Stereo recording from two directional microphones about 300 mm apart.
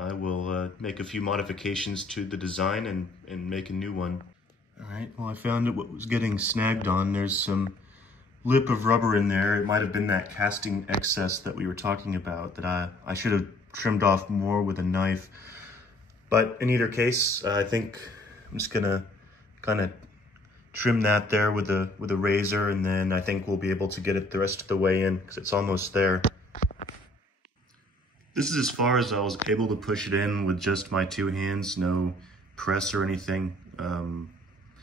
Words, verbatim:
I will uh, make a few modifications to the design and, and make a new one. Alright, well I found that what was getting snagged on, there's some lip of rubber in there. It might have been that casting excess that we were talking about that I, I should have trimmed off more with a knife. But in either case, uh, I think I'm just gonna kind of trim that there with a with a razor, and then I think we'll be able to get it the rest of the way in because it's almost there. This is as far as I was able to push it in with just my two hands, no press or anything. Um,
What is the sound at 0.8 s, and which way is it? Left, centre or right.
Speech, centre.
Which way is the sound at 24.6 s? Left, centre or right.
Centre.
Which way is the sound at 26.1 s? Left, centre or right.
Left.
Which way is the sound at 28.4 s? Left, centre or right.
Centre.